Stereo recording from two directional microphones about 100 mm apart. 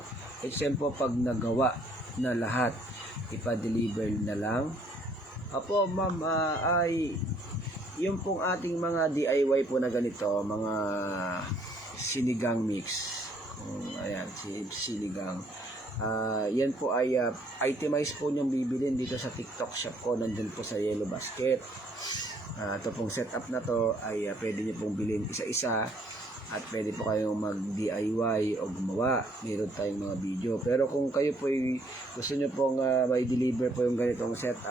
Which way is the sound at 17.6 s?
25° left (ahead or behind).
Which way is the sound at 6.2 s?
30° left (ahead or behind).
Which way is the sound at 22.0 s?
40° left (ahead or behind).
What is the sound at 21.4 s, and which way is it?
Speech, 30° left (ahead or behind).